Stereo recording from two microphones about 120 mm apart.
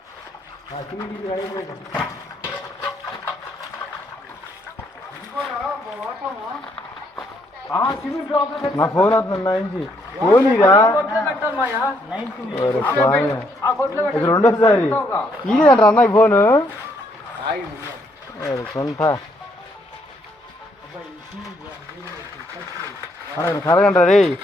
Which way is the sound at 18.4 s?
25° left (ahead or behind).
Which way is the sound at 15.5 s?
5° left (ahead or behind).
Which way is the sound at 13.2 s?
25° left (ahead or behind).